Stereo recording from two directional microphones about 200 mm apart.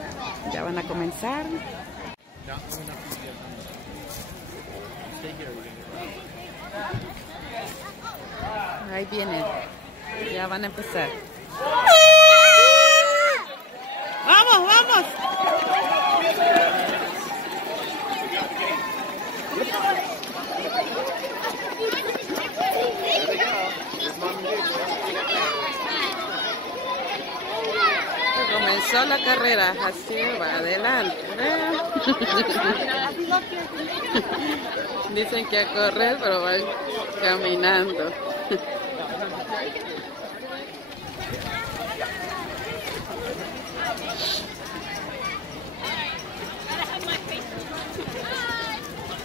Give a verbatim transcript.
Ya van a comenzar. Ahí vienen. Ya van a empezar. ¡Vamos, vamos! Comenzó la carrera, así va adelante. Dicen que a correr, pero van caminando.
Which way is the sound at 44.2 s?
30° left (ahead or behind).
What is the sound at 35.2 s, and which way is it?
Speech, 25° left (ahead or behind).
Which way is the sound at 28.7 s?
25° left (ahead or behind).